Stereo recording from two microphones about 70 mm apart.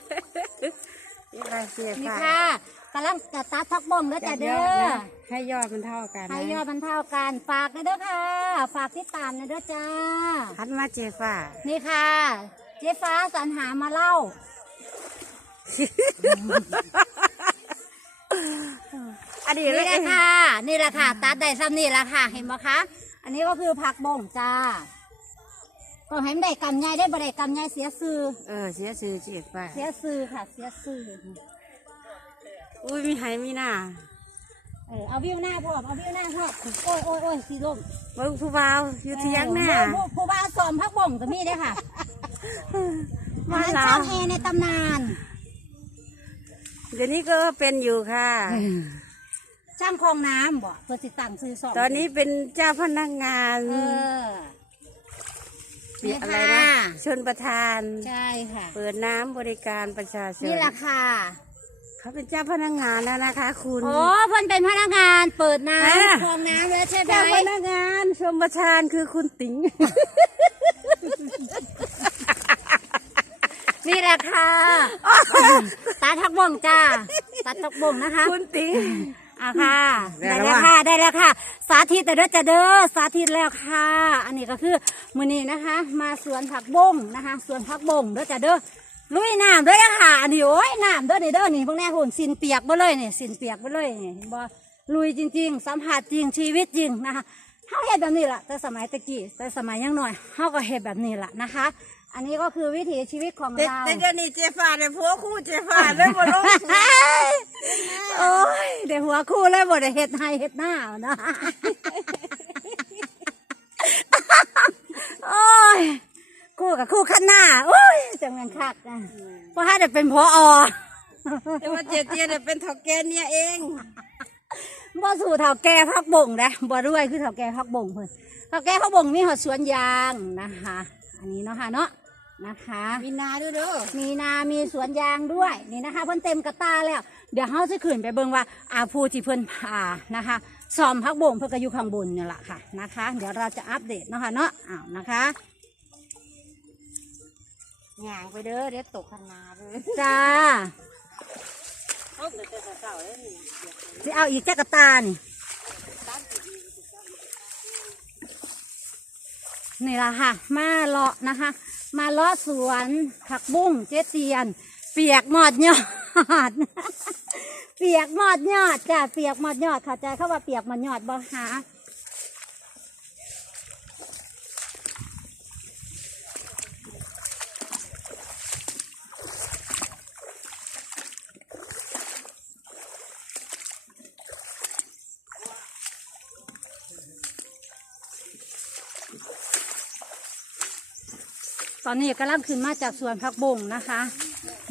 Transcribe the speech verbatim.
นี่ค่ะกำลังจะตัดผักบ้องแล้วจ้ะเด้อให้ยอดมันเท่ากันให้ยอดมันเท่ากันฝากเลยเด้อค่ะฝากติดตามเลยเด้อจ้าคัดมาเจฟ้านี่ค่ะเจฟ้าสรรหามาเล่าอันนี้นี่แหละค่ะนี่แหละค่ะตัดได้ซ้ำนี่แหละค่ะเห็นไหมคะอันนี้ก็คือผักบ้องจ้าก็ให้ได้กำไงได้บ่ได้กำไงเสียซื้อเออเสียซื้อเจียฟ้าเสียซื้อค่ะเสียซื้ออุ้ยมีไหมีหน้าเออเอาวิวหน้าพอเอาวิวหน้าพอโอ้ยโอ้ยโอ้ยสีลมมาลูกผู้บ่าวอยู่ที่ยักษ์หน้าผู้บ่าวสอมพักบ่งก็มีได้ค่ะมาช่างแอร์ในตำนานเดี๋ยวนี้ก็เป็นอยู่ค่ะช่างคลองน้ำบ่เพื่อติดตั้งซื้อสอบตอนนี้เป็นเจ้าพนักงานเอออะไรนะชนประทานใช่ค่ะเปิดน้ำบริการประชาชนนี่แหละค่ะเขาเป็นเจ้าพนักงานแล้วนะคะคุณโอ้เพิ่นเป็นพนักงานเปิดน้ำคลองน้ำแล้วใช่ไหมเจ้าพนักงานชมประทานคือคุณติ๋งนี่แหละค่ะตาทักบ่งจ้าตาทักบ่งนะคะคุณติ๋งอ่ะค่ะได้แล้วค่ะได้แล้วค่ะสาธิตแต่เด้อจะเด้อสาธิตแล้วค่ะอันนี้ก็คือมื้อนี้นะคะมาสวนผักบ้งนะคะสวนผักบ้งเด้อจะเด้อลุยน้ำด้วยค่ะอันนี้โอ้ยน้ำเด้อนี่เด้อนี่พวกแน่หุ่นสินเปียกไปเลยนี่สินเปียกไปเลยนี่บ่ลุยจริงๆสัมผัสจริงชีวิตจริงนะคะเขาเห็ดแบบนี้แหละแต่สมัยตะกี้แต่สมัยยังหน่อยเขาก็เห็ดแบบนี้แหละนะคะอันนี้ก็คือวิถีชีวิตของเราแต่เดี๋ยวนี้เจฟ้าเดี๋ยวหัวคู่เจฟ้าเลยบ่ลงโอ้ยเดี๋ยวหัวคู่เลยบ่ได้เห็ดไฮเห็ดหน้านะโอ้ยคู่กับคู่ขั้นหน้าโอ้ยจังเงินคักนะเพราะถ้าเดี๋ยวเป็นพออแต่ว่าเจเจเดี๋ยวเป็นเฒ่าแก่เนี่ยเองบ่สู่เฒ่าแก่พักบ่งนะบ่ด้วยคือเฒ่าแก่พักบ่งเพิ่นเฒ่าแก่พักบ่งมีหอดสวนยางนะคะอันนี้เนาะค่ะเนาะนะคะมีนาด้วยเด้อมีนามีสวนยางด้วยนี่นะคะเพิ่นเต็มกระตาแล้วเดี๋ยวเฮาจะขึ้นไปเบิ่งว่าอาภูที่เพิ่นผ่านะคะซ่อมพักบ่งเพิ่นก็อยู่ข้างบนนี่แหละค่ะนะคะเดี๋ยวเราจะอัปเดตเนาะค่ะเนาะอ้าวนะคะย่างไปเด้อเดี๋ยวตกขนาดเลยจ้าจะเอาอีกแจ๊กตานี่นี่ละค่ะมาเลาะนะคะมาเลาะสวนผักบุ้งเจ๊เตียนเปียกหมอดยอดเปียกหมอดยอดจ้าเปียกหมอดยอดเข้าใจเข้าว่าเปียกหมอดยอดบ่หาตอนนี้กำลังขึ้นมาจากสวนผักบุ้งนะคะ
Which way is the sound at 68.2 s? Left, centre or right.
Right.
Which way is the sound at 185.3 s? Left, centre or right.
Centre.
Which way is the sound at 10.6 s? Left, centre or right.
Right.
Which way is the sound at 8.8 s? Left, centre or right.
Centre.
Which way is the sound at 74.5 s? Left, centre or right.
Left.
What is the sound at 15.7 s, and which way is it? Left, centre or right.
Speech, right.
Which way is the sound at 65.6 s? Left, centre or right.
Right.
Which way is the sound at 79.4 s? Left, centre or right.
Left.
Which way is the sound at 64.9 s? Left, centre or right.
Centre.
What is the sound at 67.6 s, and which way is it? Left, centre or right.
Speech, right.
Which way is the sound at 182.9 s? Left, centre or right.
Centre.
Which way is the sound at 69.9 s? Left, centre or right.
Right.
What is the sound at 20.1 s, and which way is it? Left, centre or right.
Speech, centre.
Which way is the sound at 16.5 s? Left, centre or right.
Right.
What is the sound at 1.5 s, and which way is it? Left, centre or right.
Speech, right.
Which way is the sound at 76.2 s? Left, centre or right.
Centre.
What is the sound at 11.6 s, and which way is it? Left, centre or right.
A child's voice, centre.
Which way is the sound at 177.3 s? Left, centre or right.
Centre.